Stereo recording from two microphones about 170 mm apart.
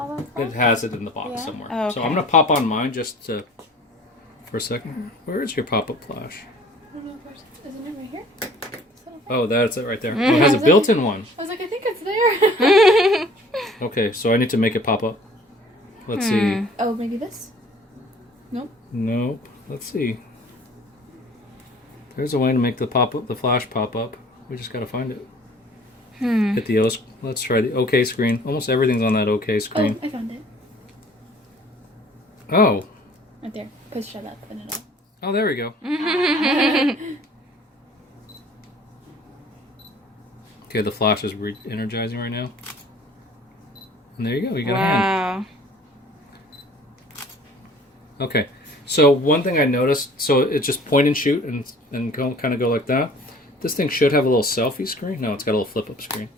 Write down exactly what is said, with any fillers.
It has it in the box yeah. somewhere. Oh, okay. So I'm going to pop on mine just to, for a second. Mm-hmm. Where is your pop-up flash? I don't know. Isn't it right here? Oh, that's it right there. Mm-hmm. Oh, it has a built-in one. I was like, I think it's there. Okay, so I need to make it pop up. Let's hmm. see. Oh, maybe this? Nope. Nope. Let's see. There's a way to make the pop up, the flash pop up. We just got to find it. Hmm. Hit the O. Let's try the OK screen. Almost everything's on that OK screen. Oh, I found it. Oh. Right there. Push that up and it up. Oh, there we go. Okay, the flash is re-energizing right now. And there you go. You got wow. a hand. Okay. So one thing I noticed, so it's just point and shoot and, and go, kind of go like that. This thing should have a little selfie screen. No, it's got a little flip-up screen.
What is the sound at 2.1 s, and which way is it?
Speech, 45° left (ahead or behind).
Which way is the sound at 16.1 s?
5° left (ahead or behind).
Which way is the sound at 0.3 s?
50° left (ahead or behind).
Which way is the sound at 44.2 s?
70° left (ahead or behind).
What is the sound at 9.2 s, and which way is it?
Speech, 60° left (ahead or behind).